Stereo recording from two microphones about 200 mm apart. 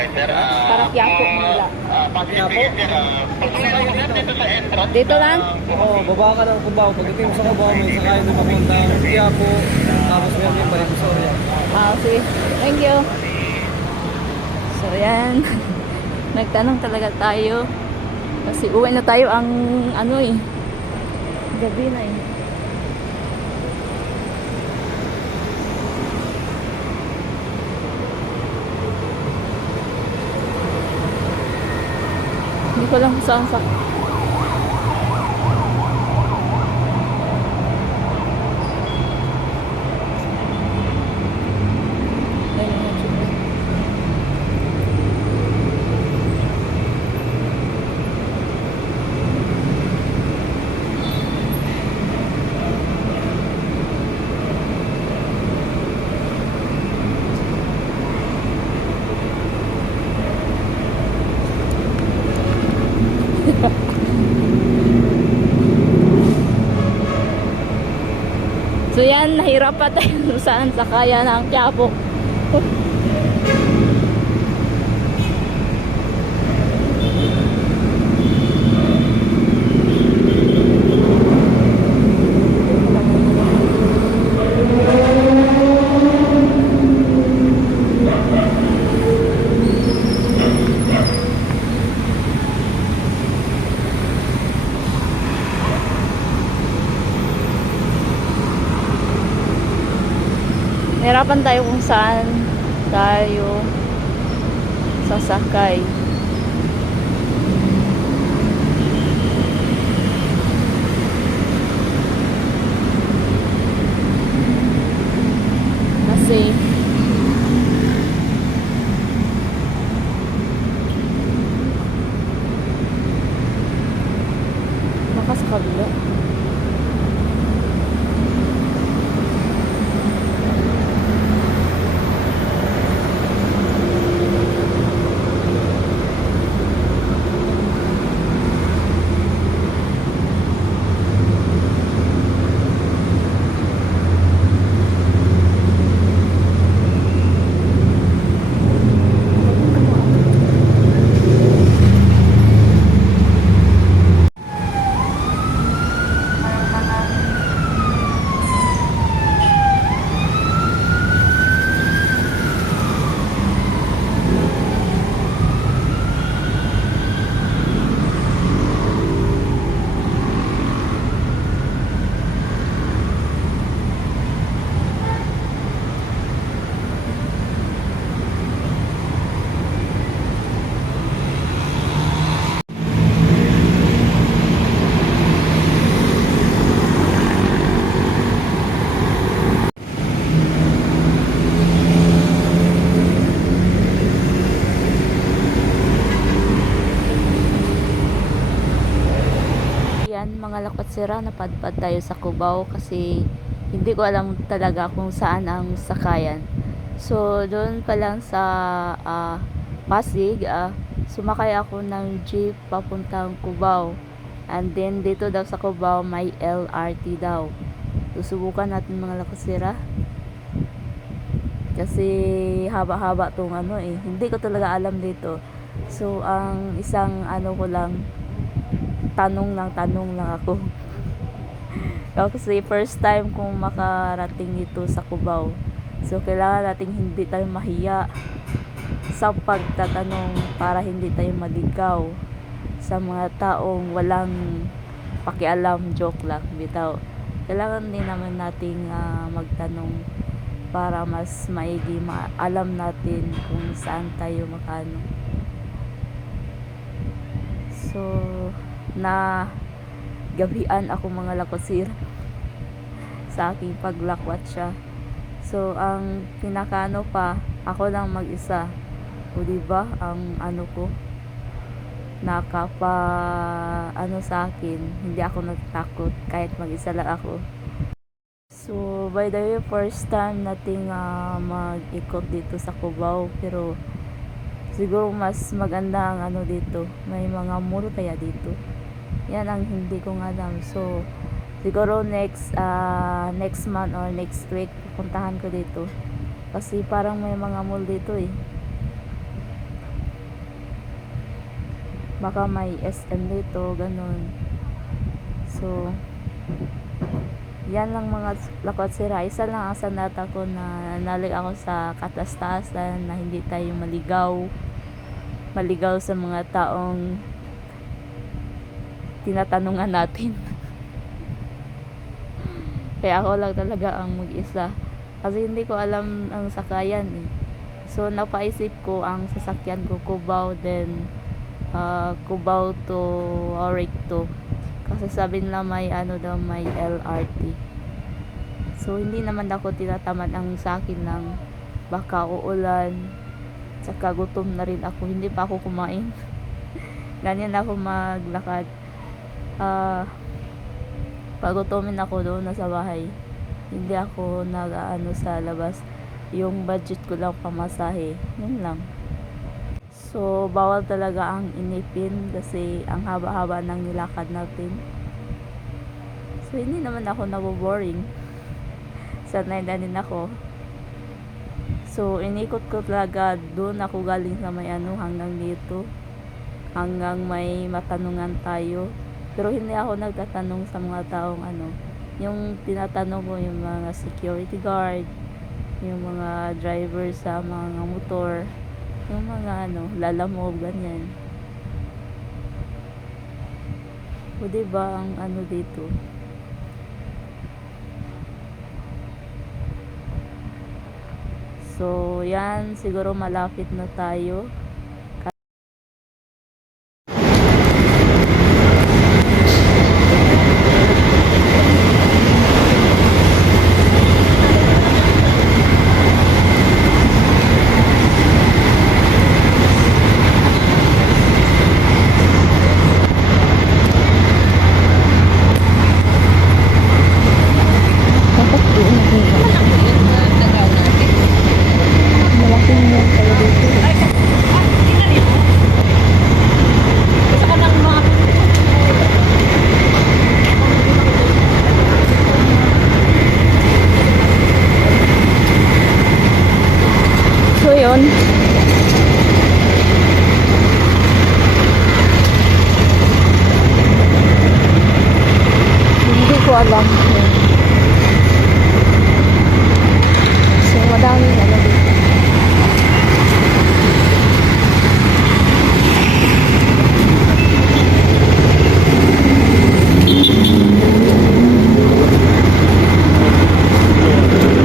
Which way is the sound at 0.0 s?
60° right (ahead or behind).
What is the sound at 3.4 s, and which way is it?
Speech, 50° right (ahead or behind).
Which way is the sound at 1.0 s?
50° right (ahead or behind).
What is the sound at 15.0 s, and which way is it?
Speech, 15° right (ahead or behind).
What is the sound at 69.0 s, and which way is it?
A woman's voice, 25° right (ahead or behind).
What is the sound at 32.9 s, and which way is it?
Speech, 30° right (ahead or behind).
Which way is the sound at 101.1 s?
5° right (ahead or behind).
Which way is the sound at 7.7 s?
65° right (ahead or behind).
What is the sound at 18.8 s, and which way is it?
Speech, 15° right (ahead or behind).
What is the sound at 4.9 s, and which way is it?
Speech, 40° right (ahead or behind).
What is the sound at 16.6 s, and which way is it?
Speech, 10° right (ahead or behind).